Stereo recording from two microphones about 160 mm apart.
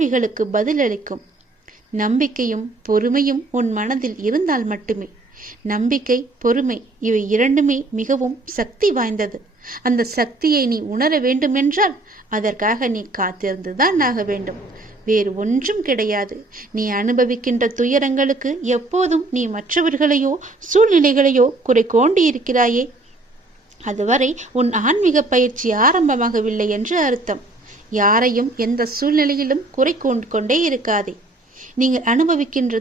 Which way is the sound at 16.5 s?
60° right (ahead or behind).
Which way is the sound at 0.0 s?
55° right (ahead or behind).